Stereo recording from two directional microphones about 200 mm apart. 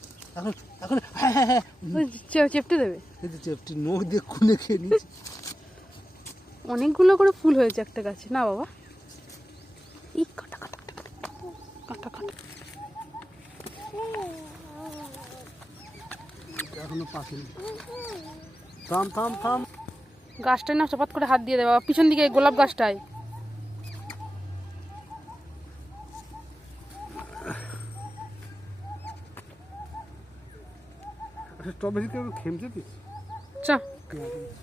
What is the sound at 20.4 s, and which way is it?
Speech, centre (ahead or behind).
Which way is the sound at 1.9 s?
5° left (ahead or behind).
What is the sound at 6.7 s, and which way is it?
Speech, centre (ahead or behind).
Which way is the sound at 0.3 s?
10° left (ahead or behind).